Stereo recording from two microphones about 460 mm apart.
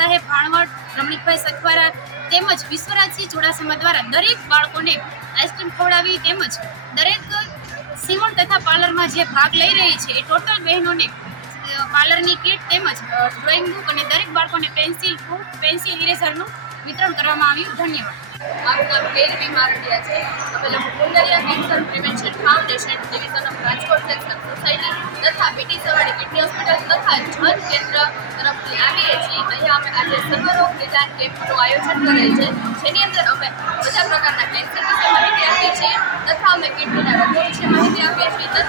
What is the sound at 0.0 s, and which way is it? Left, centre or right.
Music, left.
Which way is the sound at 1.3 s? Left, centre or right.
Left.